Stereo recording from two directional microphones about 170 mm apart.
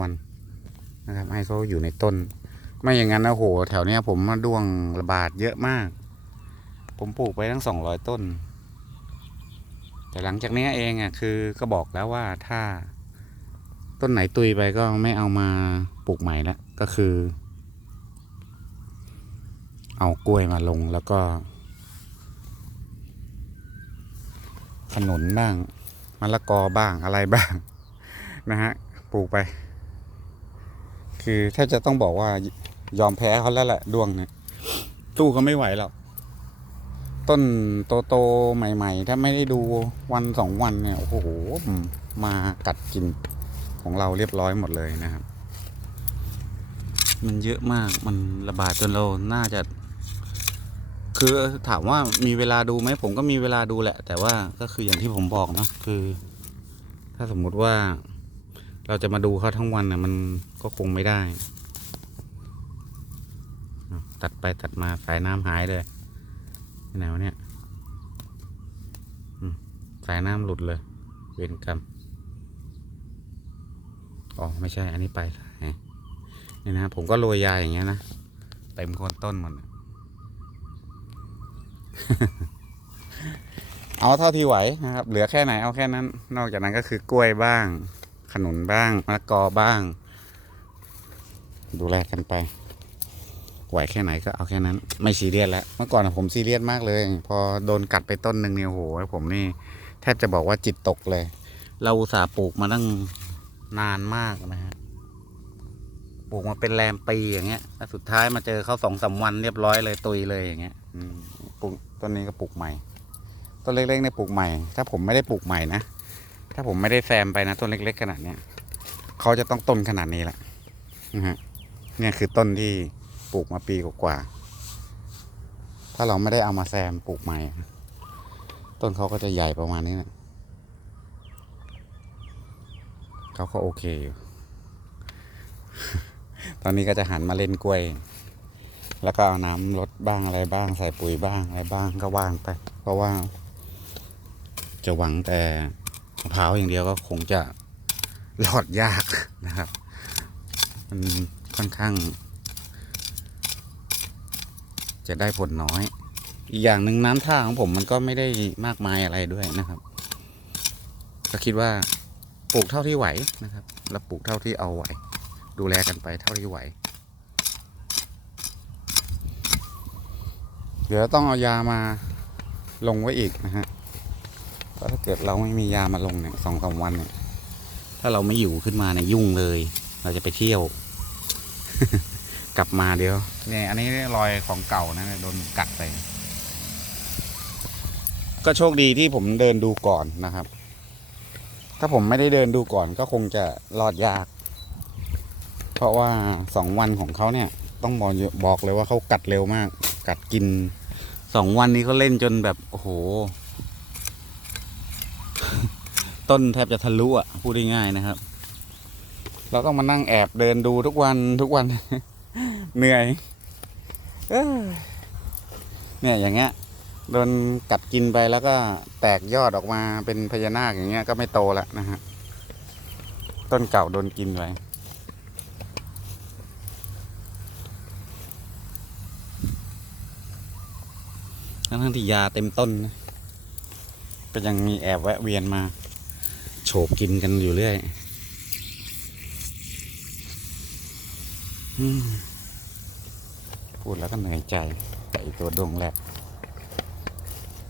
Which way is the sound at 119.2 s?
20° right (ahead or behind).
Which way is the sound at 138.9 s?
35° right (ahead or behind).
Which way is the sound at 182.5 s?
25° right (ahead or behind).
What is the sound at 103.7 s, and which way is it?
Speech, 10° right (ahead or behind).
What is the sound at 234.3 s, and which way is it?
Speech, 35° right (ahead or behind).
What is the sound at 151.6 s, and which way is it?
Speech, 20° right (ahead or behind).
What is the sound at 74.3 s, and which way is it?
Speech, 30° right (ahead or behind).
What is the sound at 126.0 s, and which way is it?
Speech, 25° right (ahead or behind).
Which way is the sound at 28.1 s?
20° right (ahead or behind).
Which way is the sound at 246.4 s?
60° left (ahead or behind).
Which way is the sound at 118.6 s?
65° left (ahead or behind).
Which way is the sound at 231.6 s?
35° right (ahead or behind).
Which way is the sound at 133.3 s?
25° right (ahead or behind).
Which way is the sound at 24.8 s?
40° right (ahead or behind).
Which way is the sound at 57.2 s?
40° right (ahead or behind).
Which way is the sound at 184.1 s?
Centre (ahead or behind).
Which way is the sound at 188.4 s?
40° right (ahead or behind).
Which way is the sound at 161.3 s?
30° right (ahead or behind).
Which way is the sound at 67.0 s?
30° right (ahead or behind).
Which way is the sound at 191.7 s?
25° right (ahead or behind).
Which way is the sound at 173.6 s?
60° left (ahead or behind).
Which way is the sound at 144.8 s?
50° right (ahead or behind).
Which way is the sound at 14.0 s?
25° right (ahead or behind).